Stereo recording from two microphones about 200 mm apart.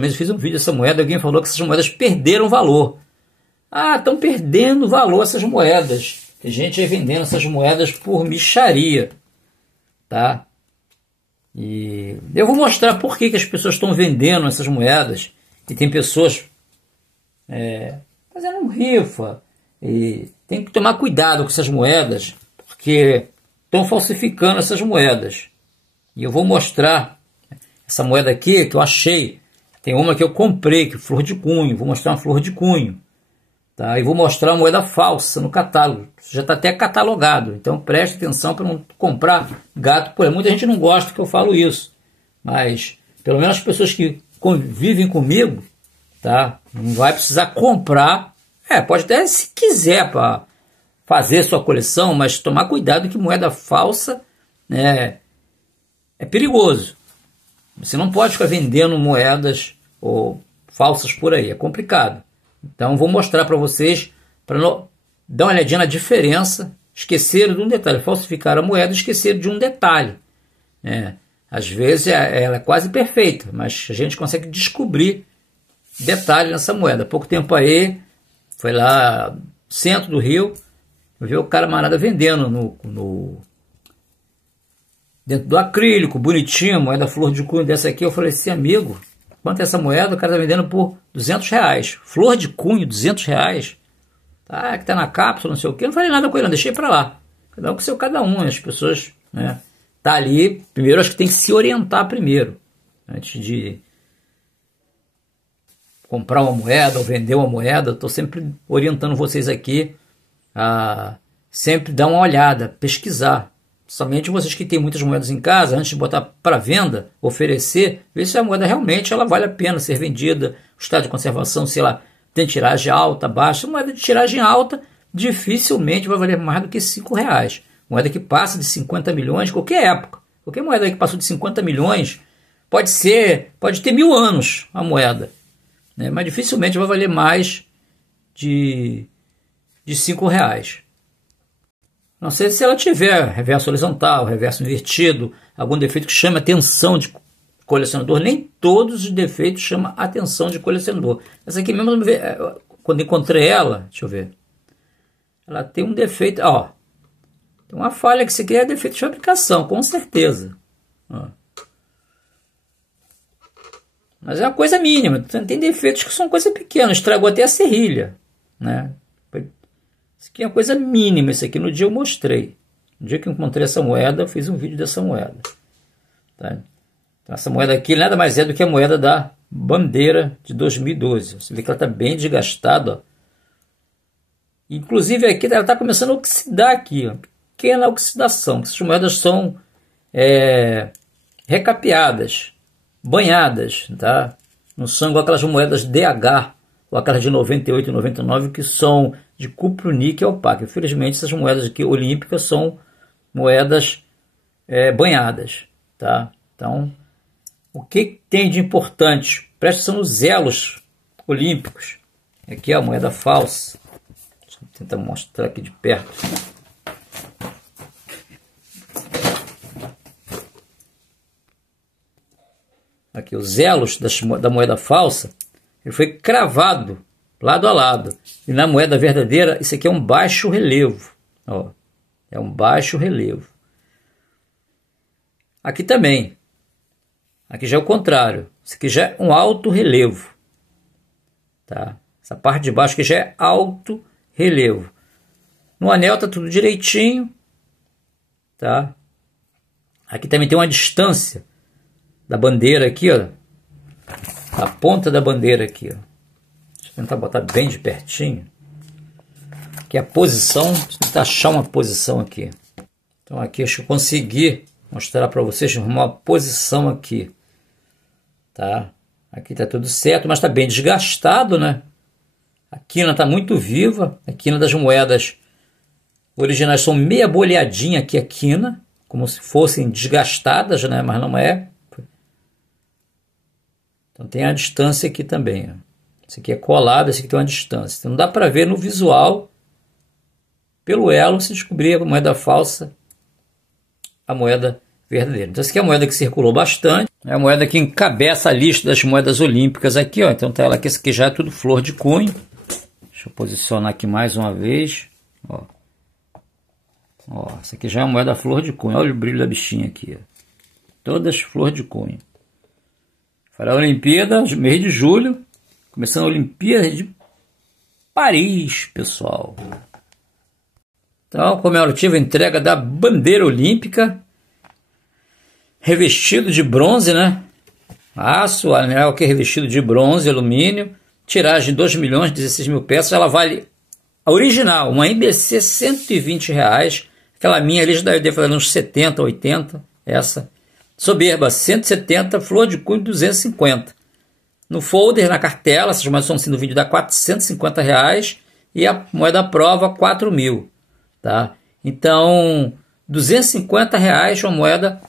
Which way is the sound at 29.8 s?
5° left (ahead or behind).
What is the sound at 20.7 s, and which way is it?
Speech, 5° left (ahead or behind).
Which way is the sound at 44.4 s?
30° left (ahead or behind).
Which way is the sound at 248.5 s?
Centre (ahead or behind).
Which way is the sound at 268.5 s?
Centre (ahead or behind).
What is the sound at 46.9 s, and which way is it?
Speech, 10° left (ahead or behind).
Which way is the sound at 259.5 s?
5° left (ahead or behind).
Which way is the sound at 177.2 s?
5° left (ahead or behind).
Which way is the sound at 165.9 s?
Centre (ahead or behind).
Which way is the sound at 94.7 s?
Centre (ahead or behind).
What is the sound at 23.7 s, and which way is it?
Speech, 10° left (ahead or behind).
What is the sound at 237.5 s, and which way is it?
Speech, 5° left (ahead or behind).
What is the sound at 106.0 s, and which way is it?
Speech, centre (ahead or behind).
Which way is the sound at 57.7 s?
5° right (ahead or behind).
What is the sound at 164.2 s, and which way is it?
Speech, centre (ahead or behind).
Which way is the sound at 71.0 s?
Centre (ahead or behind).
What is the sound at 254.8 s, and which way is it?
Speech, 5° left (ahead or behind).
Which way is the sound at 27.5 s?
5° left (ahead or behind).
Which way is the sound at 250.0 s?
5° left (ahead or behind).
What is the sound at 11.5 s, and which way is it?
Speech, 5° left (ahead or behind).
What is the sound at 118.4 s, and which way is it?
Speech, centre (ahead or behind).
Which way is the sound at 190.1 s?
5° left (ahead or behind).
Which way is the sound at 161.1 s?
10° left (ahead or behind).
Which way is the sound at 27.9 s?
5° left (ahead or behind).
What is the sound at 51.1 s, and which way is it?
Speech, 10° left (ahead or behind).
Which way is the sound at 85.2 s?
20° left (ahead or behind).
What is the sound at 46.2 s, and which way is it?
Speech, 10° right (ahead or behind).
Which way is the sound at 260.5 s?
Centre (ahead or behind).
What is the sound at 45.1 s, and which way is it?
Speech, 15° left (ahead or behind).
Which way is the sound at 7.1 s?
35° left (ahead or behind).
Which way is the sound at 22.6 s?
5° left (ahead or behind).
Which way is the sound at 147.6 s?
Centre (ahead or behind).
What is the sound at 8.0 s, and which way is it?
Speech, 15° left (ahead or behind).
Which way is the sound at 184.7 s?
5° left (ahead or behind).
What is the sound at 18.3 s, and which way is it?
A woman's voice, 15° right (ahead or behind).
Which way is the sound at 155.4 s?
Centre (ahead or behind).